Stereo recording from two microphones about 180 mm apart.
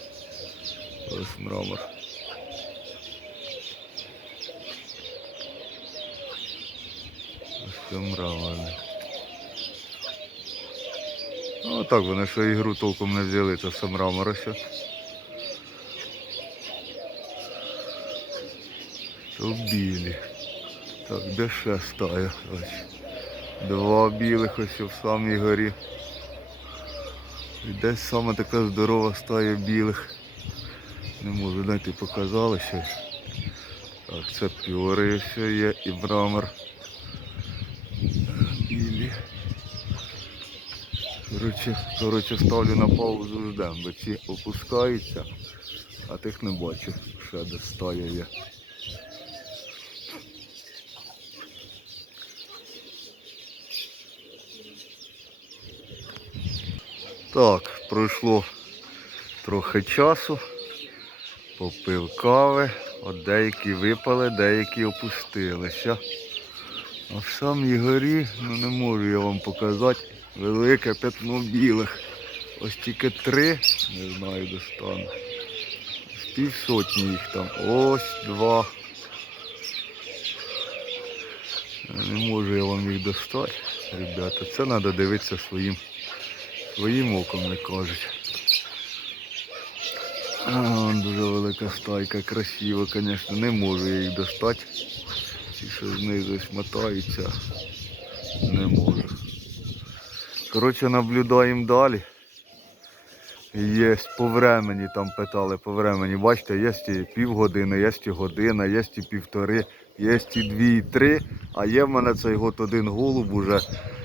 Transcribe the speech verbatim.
Ось мрамор. Ось це мрамор. Ну так вони, що ігру толком не взяли, це все мрамор ось. То білі. Так, де ще стає? Ось. Два білих ось в самій горі. І десь саме така здорова стая білих. Не можу знайти, показали ще. Так, це піори ще є і мрамор. Білі. Коротше, коротше ставлю на паузу, ждем, бо ці опускаються, а тих не бачу. Ще де стая є. Так, пройшло трохи часу, попив кави, от деякі випали, деякі опустилися. А в самій горі, ну не можу я вам показати, велике п'ятно білих. Ось тільки три, не знаю, достану. З півсотні їх там, ось два. Не можу я вам їх достати, ребята, це треба дивитися своїм. Своїм оком, не кажуть. А, вон дуже велика стайка, красиво, звісно, не можу я їх достати. Ті, що знизу мотаються, не можу. Коротше, наблюдаємо далі. Є по времені, там питали по времені, бачите, є і півгодини, є і година, є і півтори, є і дві, і три, а є в мене цей год один голуб уже.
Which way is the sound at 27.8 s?
Centre (ahead or behind).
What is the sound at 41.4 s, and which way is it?
Speech, 10° left (ahead or behind).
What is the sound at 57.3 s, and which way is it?
Speech, 5° left (ahead or behind).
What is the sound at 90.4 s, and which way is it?
Speech, 5° left (ahead or behind).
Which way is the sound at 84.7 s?
5° left (ahead or behind).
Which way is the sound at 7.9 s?
5° right (ahead or behind).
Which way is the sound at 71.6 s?
5° left (ahead or behind).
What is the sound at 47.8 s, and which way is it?
Speech, 15° right (ahead or behind).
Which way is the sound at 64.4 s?
5° left (ahead or behind).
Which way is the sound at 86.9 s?
5° left (ahead or behind).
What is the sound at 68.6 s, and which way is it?
Speech, 5° left (ahead or behind).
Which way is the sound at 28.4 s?
5° left (ahead or behind).